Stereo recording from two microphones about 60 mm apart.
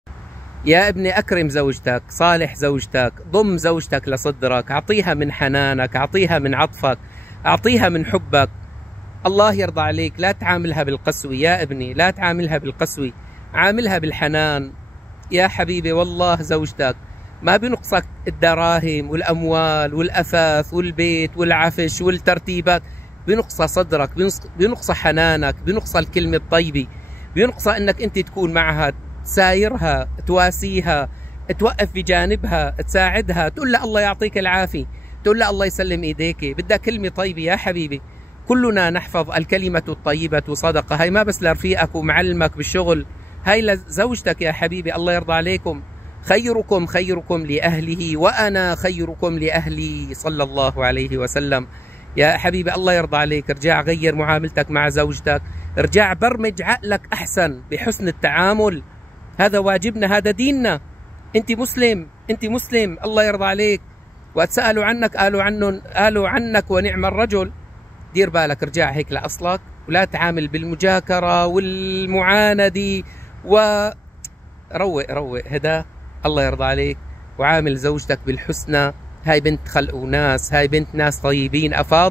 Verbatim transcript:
يا ابني أكرم زوجتك، صالح زوجتك، ضم زوجتك لصدرك، أعطيها من حنانك، أعطيها من عطفك، أعطيها من حبك. الله يرضى عليك، لا تعاملها بالقسوة يا ابني، لا تعاملها بالقسوة، عاملها بالحنان يا حبيبي. والله زوجتك ما بنقصك الدراهم والأموال والأثاث والبيت والعفش والترتيبات، بنقصى صدرك، بنقصى حنانك، بنقصى الكلمة الطيبة، بنقصى انك انت تكون معها، تسايرها، تواسيها، توقف بجانبها، تساعدها، تقول لها الله يعطيك العافية، تقول لها الله يسلم ايديك، بدها كلمة طيبة يا حبيبي. كلنا نحفظ الكلمة الطيبة صدقة، هاي ما بس لرفيقك ومعلمك بالشغل، هاي لزوجتك يا حبيبي. الله يرضى عليكم. خيركم خيركم لأهله وأنا خيركم لأهلي صلى الله عليه وسلم. يا حبيبي الله يرضى عليك، ارجع غير معاملتك مع زوجتك، ارجع برمج عقلك أحسن بحسن التعامل، هذا واجبنا، هذا ديننا. أنت مسلم، أنت مسلم، الله يرضى عليك. وأتسألوا عنك قالوا عنهم قالوا عنك ونعم الرجل. دير بالك، ارجع هيك لأصلك، ولا تعامل بالمجاكرة والمعاندة، وروق روق هدا، الله يرضى عليك. وعامل زوجتك بالحسنى، هاي بنت خلق وناس، هاي بنت ناس طيبين أفاضل.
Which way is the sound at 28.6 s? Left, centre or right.
Left.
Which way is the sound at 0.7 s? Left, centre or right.
Left.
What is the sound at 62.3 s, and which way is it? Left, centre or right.
Speech, left.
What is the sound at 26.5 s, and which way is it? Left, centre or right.
A man's voice, left.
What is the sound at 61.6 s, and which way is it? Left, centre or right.
Speech, left.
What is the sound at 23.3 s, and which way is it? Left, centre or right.
Speech, left.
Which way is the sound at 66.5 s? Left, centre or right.
Left.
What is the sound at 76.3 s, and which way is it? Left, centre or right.
Speech, left.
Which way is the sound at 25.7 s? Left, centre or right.
Left.